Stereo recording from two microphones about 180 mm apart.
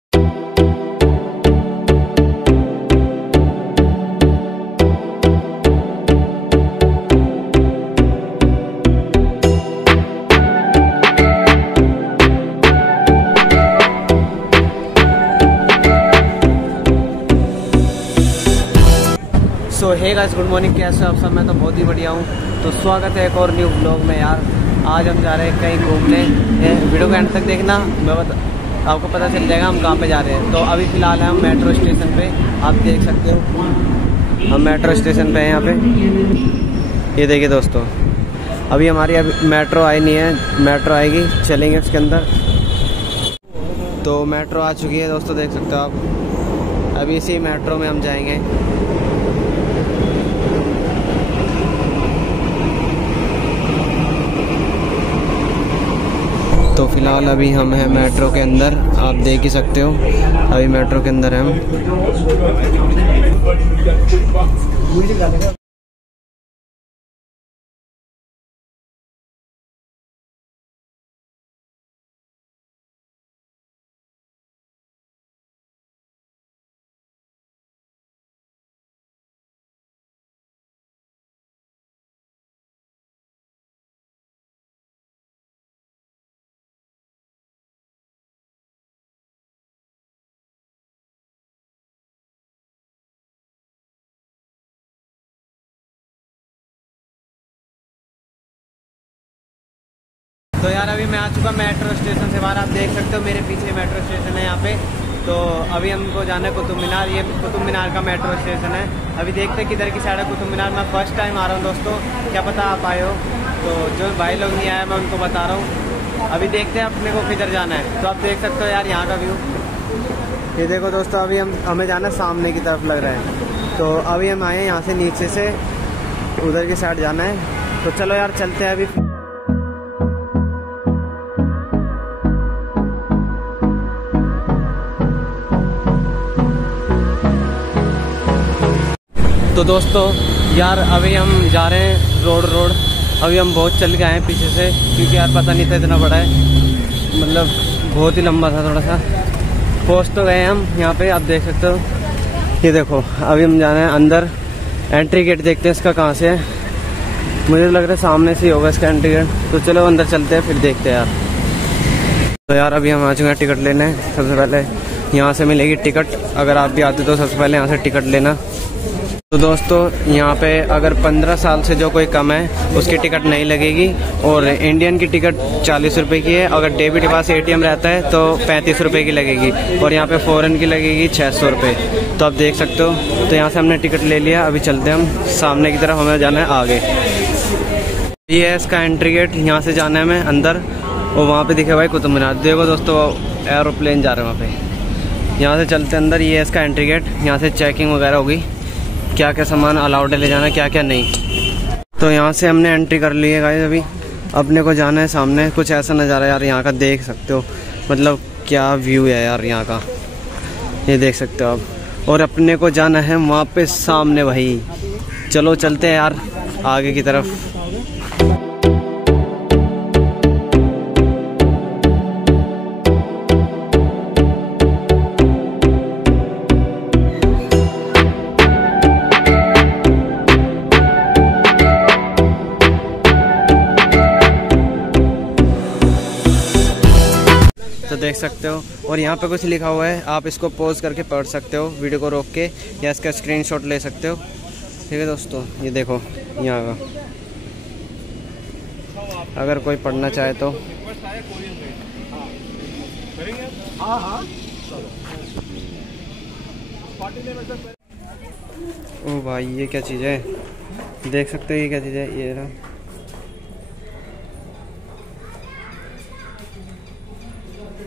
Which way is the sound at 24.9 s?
5° right (ahead or behind).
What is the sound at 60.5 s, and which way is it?
Speech, 15° left (ahead or behind).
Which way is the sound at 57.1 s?
25° left (ahead or behind).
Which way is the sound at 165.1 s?
Centre (ahead or behind).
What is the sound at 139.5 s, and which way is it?
Speech, centre (ahead or behind).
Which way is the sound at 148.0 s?
5° right (ahead or behind).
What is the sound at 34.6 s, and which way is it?
Speech, centre (ahead or behind).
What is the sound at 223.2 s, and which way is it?
Music, centre (ahead or behind).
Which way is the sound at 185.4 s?
5° right (ahead or behind).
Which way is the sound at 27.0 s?
5° right (ahead or behind).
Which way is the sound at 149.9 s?
5° right (ahead or behind).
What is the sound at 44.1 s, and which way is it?
Speech, 20° left (ahead or behind).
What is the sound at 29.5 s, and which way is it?
Speech, 5° right (ahead or behind).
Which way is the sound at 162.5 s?
5° left (ahead or behind).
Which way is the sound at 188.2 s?
5° right (ahead or behind).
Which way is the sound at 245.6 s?
10° left (ahead or behind).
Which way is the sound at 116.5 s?
5° right (ahead or behind).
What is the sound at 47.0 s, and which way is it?
Speech, 20° left (ahead or behind).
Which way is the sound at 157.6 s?
10° right (ahead or behind).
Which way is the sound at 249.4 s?
10° left (ahead or behind).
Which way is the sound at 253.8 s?
20° right (ahead or behind).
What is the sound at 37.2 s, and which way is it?
Speech, centre (ahead or behind).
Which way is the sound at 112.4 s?
5° right (ahead or behind).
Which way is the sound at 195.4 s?
5° right (ahead or behind).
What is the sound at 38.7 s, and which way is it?
Speech, 5° left (ahead or behind).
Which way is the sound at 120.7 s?
15° left (ahead or behind).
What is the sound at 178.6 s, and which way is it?
A man's voice, 10° right (ahead or behind).